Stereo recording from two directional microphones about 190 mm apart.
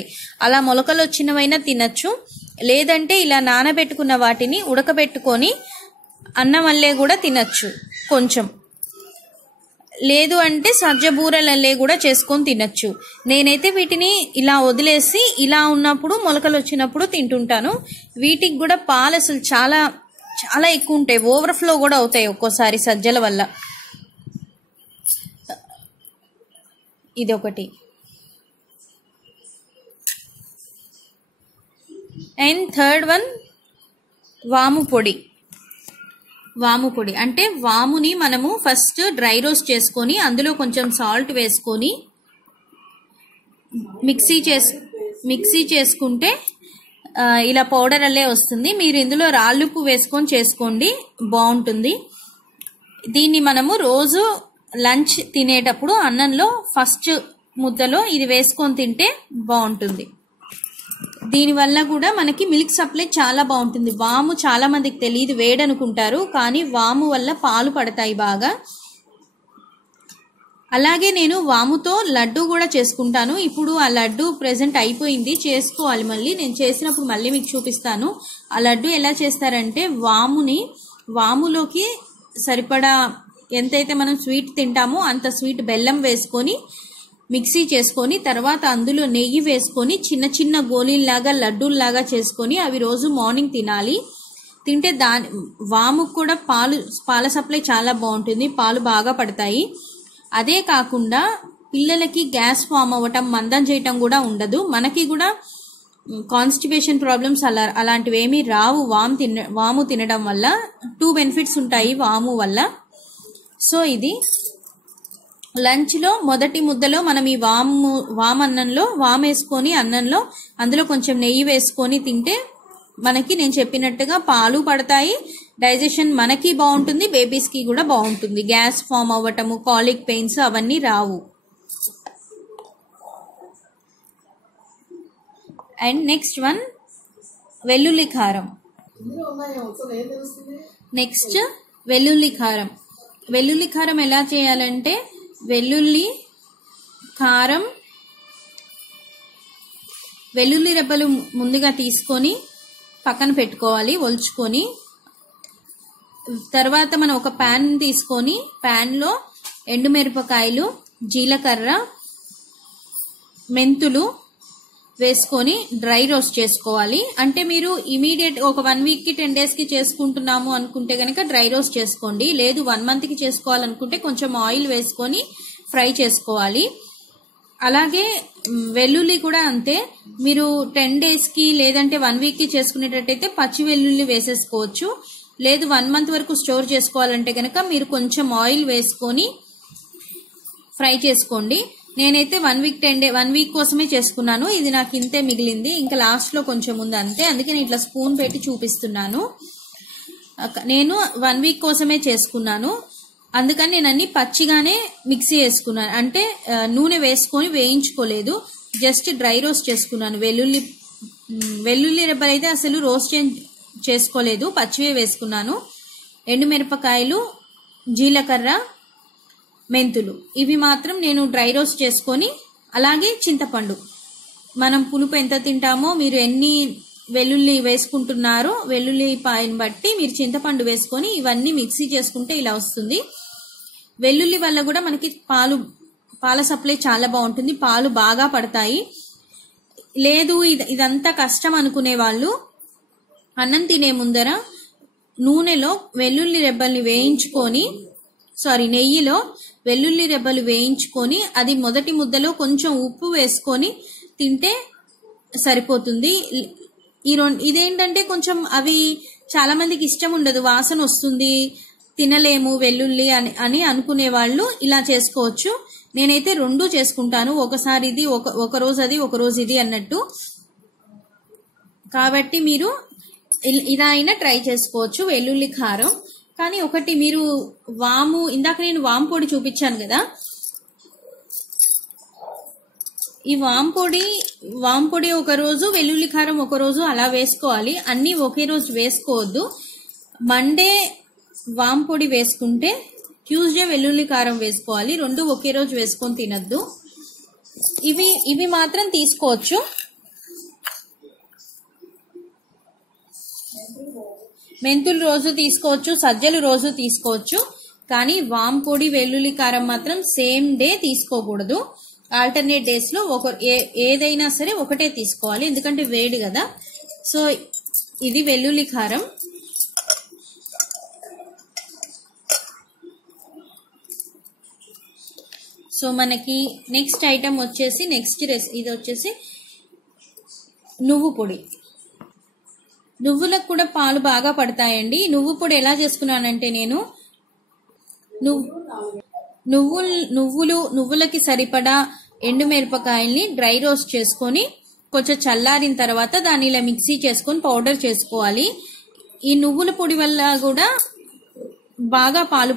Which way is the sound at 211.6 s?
10° right (ahead or behind).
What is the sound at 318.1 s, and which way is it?
A woman's voice, 10° right (ahead or behind).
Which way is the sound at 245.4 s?
10° right (ahead or behind).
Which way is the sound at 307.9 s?
10° right (ahead or behind).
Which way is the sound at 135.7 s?
10° right (ahead or behind).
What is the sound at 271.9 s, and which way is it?
A woman's voice, 10° right (ahead or behind).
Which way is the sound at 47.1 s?
5° right (ahead or behind).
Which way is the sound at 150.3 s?
10° right (ahead or behind).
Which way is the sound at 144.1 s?
10° right (ahead or behind).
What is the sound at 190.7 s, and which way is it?
A woman's voice, 10° right (ahead or behind).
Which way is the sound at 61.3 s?
10° right (ahead or behind).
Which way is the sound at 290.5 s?
10° right (ahead or behind).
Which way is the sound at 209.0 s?
10° right (ahead or behind).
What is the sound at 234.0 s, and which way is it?
A woman's voice, 10° right (ahead or behind).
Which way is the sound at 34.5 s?
Centre (ahead or behind).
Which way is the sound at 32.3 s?
Centre (ahead or behind).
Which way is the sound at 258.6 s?
10° right (ahead or behind).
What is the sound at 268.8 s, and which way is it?
A woman's voice, 10° right (ahead or behind).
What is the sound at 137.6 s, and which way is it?
A woman's voice, 10° right (ahead or behind).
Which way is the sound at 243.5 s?
10° right (ahead or behind).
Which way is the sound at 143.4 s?
25° right (ahead or behind).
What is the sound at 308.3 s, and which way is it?
A woman's voice, 25° right (ahead or behind).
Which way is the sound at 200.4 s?
10° right (ahead or behind).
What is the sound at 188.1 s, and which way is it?
A woman's voice, 10° right (ahead or behind).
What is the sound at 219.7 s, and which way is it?
A woman's voice, 10° right (ahead or behind).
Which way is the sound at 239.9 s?
10° right (ahead or behind).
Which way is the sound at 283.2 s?
5° right (ahead or behind).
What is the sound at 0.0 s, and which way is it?
A woman's voice, centre (ahead or behind).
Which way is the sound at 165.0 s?
10° right (ahead or behind).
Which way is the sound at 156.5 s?
10° right (ahead or behind).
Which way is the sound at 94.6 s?
5° right (ahead or behind).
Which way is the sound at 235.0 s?
10° right (ahead or behind).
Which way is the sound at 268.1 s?
30° right (ahead or behind).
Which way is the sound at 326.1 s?
10° right (ahead or behind).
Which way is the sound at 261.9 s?
10° right (ahead or behind).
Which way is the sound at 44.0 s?
Centre (ahead or behind).